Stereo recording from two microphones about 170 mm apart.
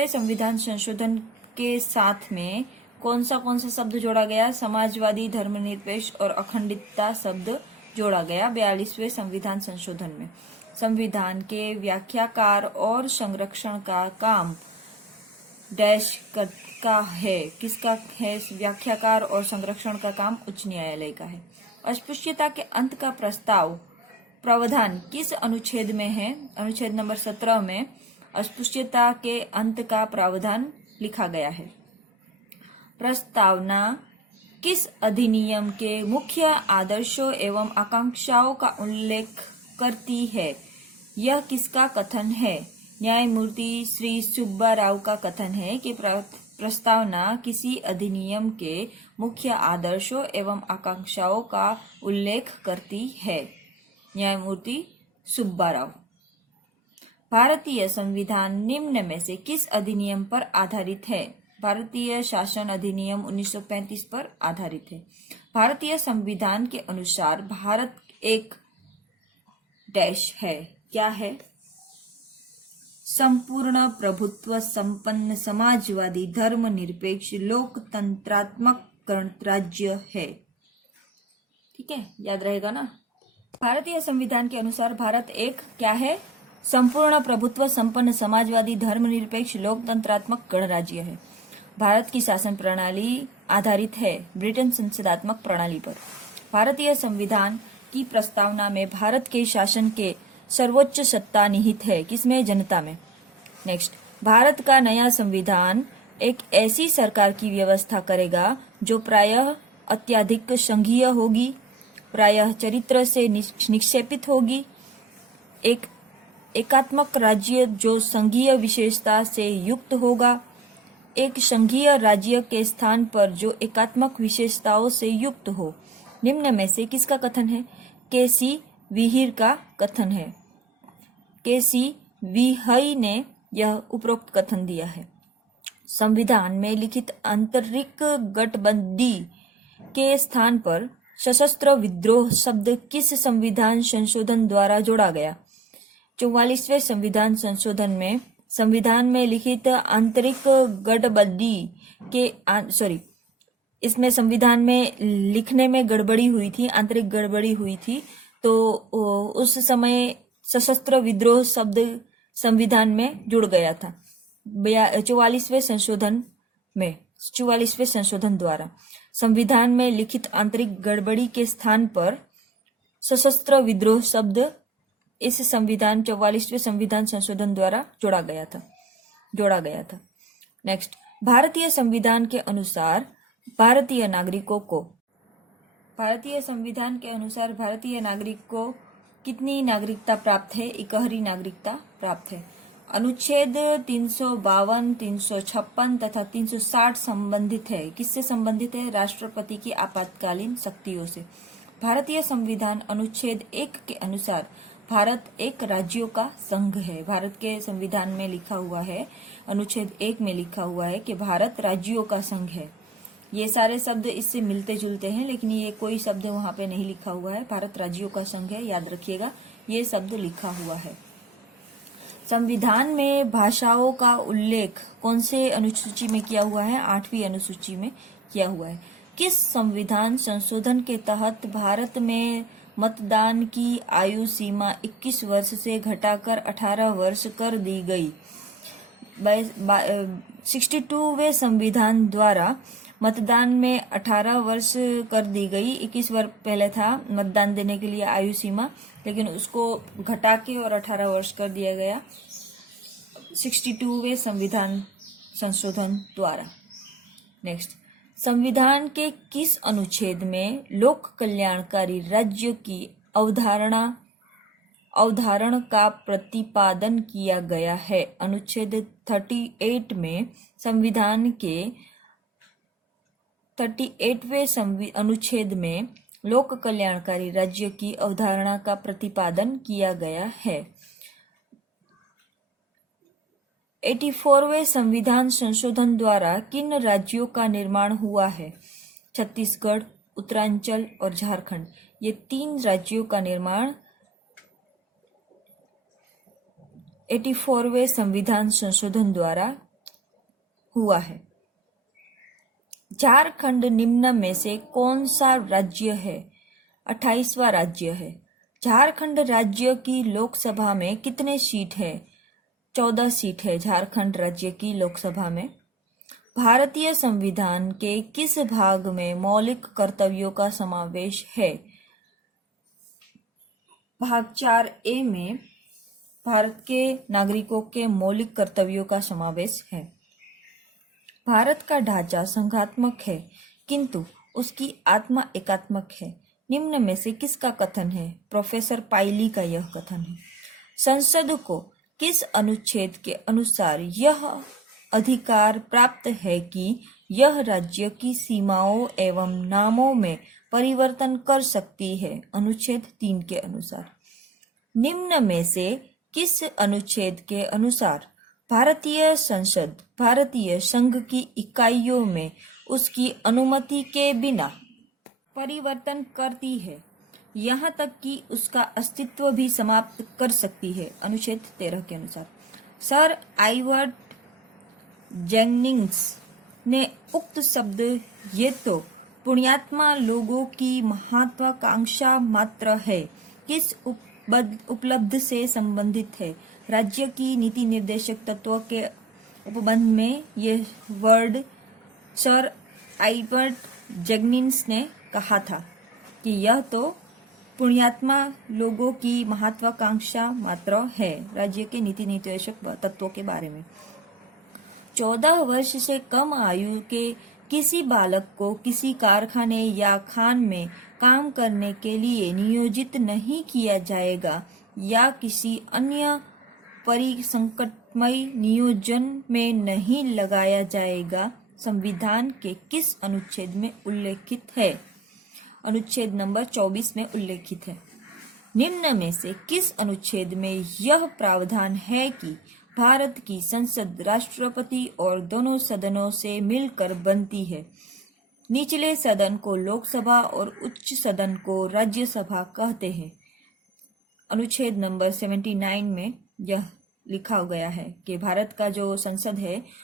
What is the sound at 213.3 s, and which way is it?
A woman's voice, 40° right (ahead or behind).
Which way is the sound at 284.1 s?
40° right (ahead or behind).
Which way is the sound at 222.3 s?
40° right (ahead or behind).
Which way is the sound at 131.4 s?
45° right (ahead or behind).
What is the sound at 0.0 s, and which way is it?
A woman's voice, 40° right (ahead or behind).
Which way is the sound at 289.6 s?
40° right (ahead or behind).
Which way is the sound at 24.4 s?
40° right (ahead or behind).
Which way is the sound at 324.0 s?
40° right (ahead or behind).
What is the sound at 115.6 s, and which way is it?
A woman's voice, 45° right (ahead or behind).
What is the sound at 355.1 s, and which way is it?
A woman's voice, 45° right (ahead or behind).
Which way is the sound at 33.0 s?
40° right (ahead or behind).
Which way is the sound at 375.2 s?
50° right (ahead or behind).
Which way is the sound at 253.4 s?
45° right (ahead or behind).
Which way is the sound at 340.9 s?
40° right (ahead or behind).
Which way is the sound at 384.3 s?
50° right (ahead or behind).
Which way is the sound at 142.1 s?
45° right (ahead or behind).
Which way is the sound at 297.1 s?
40° right (ahead or behind).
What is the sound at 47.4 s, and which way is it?
Speech, 40° right (ahead or behind).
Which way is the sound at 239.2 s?
45° right (ahead or behind).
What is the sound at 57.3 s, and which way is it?
Speech, 40° right (ahead or behind).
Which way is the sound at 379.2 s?
50° right (ahead or behind).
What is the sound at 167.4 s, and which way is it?
A woman's voice, 40° right (ahead or behind).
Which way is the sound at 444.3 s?
45° right (ahead or behind).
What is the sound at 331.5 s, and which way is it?
Speech, 45° right (ahead or behind).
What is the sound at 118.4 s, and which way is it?
A woman's voice, 45° right (ahead or behind).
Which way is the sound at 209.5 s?
40° right (ahead or behind).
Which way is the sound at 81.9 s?
40° right (ahead or behind).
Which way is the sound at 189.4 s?
40° right (ahead or behind).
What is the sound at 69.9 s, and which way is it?
A woman's voice, 40° right (ahead or behind).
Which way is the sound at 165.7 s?
40° right (ahead or behind).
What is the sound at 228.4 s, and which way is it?
A woman's voice, 40° right (ahead or behind).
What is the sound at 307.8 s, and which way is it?
A woman's voice, 40° right (ahead or behind).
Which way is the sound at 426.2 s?
45° right (ahead or behind).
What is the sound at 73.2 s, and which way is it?
Speech, 50° right (ahead or behind).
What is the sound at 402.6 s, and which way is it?
A woman's voice, 50° right (ahead or behind).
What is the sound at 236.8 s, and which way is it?
Speech, 40° right (ahead or behind).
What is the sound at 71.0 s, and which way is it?
Speech, 45° right (ahead or behind).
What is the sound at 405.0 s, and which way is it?
A woman's voice, 45° right (ahead or behind).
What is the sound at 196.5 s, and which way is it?
A woman's voice, 40° right (ahead or behind).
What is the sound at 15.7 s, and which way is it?
A woman's voice, 40° right (ahead or behind).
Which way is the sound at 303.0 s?
45° right (ahead or behind).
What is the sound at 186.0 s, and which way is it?
A woman's voice, 40° right (ahead or behind).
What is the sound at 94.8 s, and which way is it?
A woman's voice, 40° right (ahead or behind).